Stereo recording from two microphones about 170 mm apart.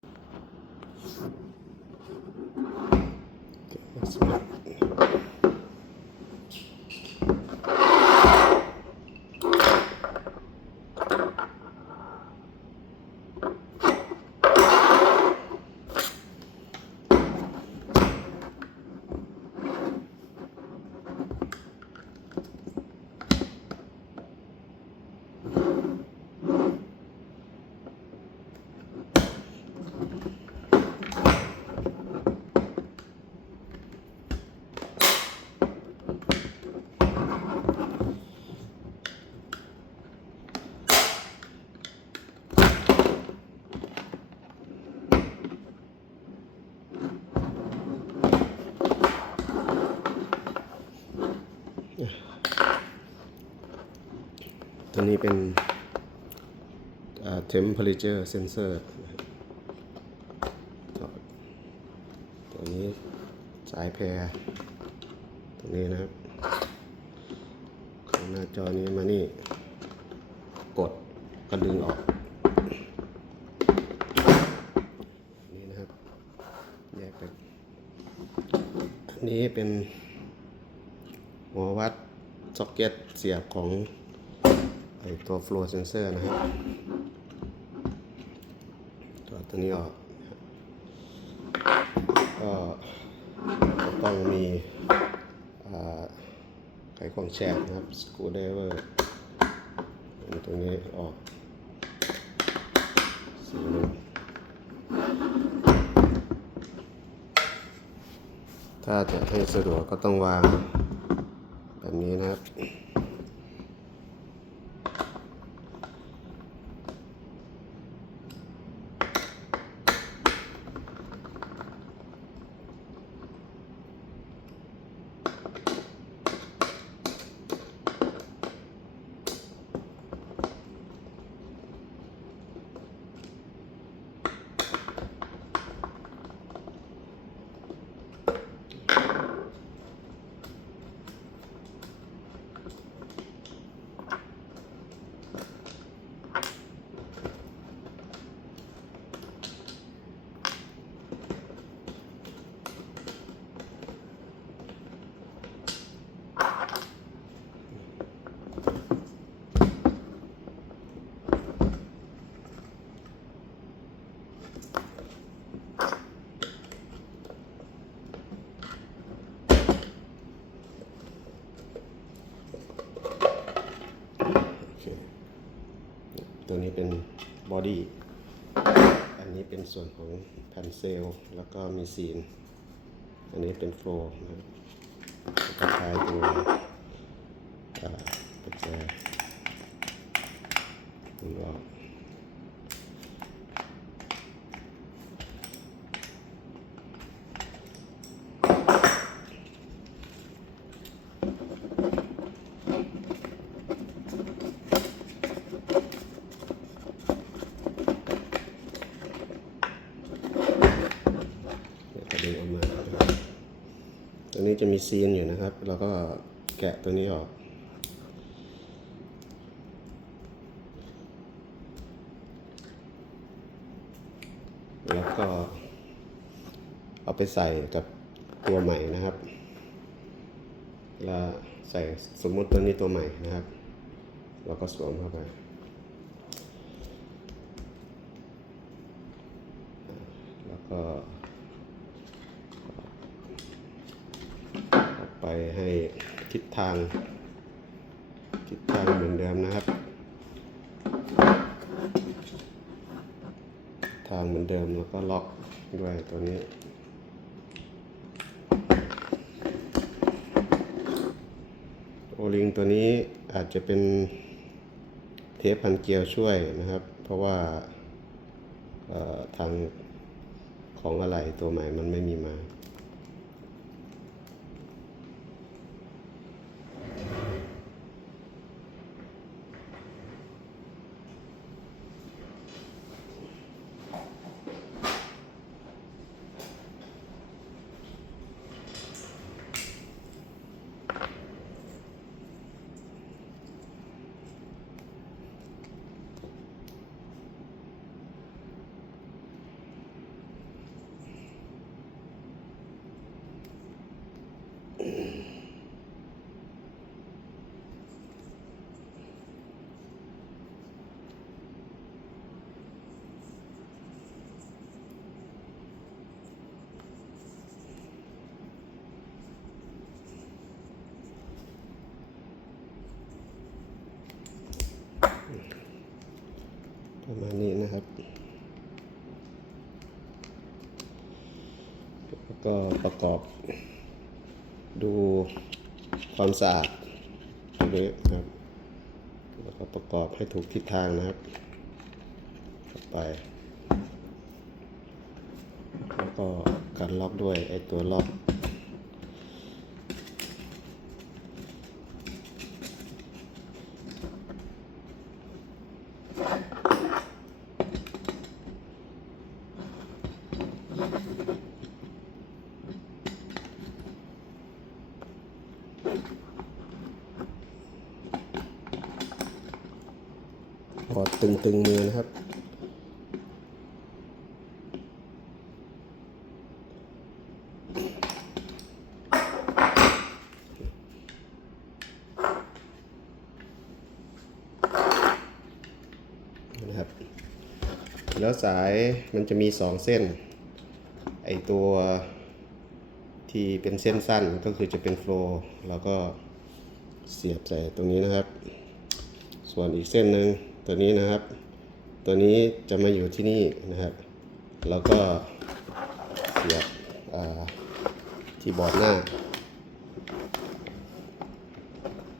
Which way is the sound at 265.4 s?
40° right (ahead or behind).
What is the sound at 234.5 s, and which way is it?
Speech, 40° right (ahead or behind).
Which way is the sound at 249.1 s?
45° right (ahead or behind).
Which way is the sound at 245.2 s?
50° right (ahead or behind).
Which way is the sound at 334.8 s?
50° right (ahead or behind).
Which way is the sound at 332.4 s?
50° right (ahead or behind).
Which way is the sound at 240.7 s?
50° right (ahead or behind).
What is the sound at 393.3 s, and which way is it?
Speech, 50° right (ahead or behind).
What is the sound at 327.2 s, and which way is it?
Speech, 45° right (ahead or behind).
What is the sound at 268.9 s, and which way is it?
Speech, 40° right (ahead or behind).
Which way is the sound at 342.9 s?
45° right (ahead or behind).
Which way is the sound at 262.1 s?
45° right (ahead or behind).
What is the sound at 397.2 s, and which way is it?
Speech, 35° right (ahead or behind).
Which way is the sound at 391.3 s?
55° right (ahead or behind).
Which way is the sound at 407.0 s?
35° right (ahead or behind).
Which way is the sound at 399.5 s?
40° right (ahead or behind).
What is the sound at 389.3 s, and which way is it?
Speech, 55° right (ahead or behind).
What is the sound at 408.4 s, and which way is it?
Speech, 35° right (ahead or behind).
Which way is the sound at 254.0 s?
35° right (ahead or behind).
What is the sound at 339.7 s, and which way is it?
Speech, 45° right (ahead or behind).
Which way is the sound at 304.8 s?
55° right (ahead or behind).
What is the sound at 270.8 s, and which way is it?
Speech, 45° right (ahead or behind).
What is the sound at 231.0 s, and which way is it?
Speech, 45° right (ahead or behind).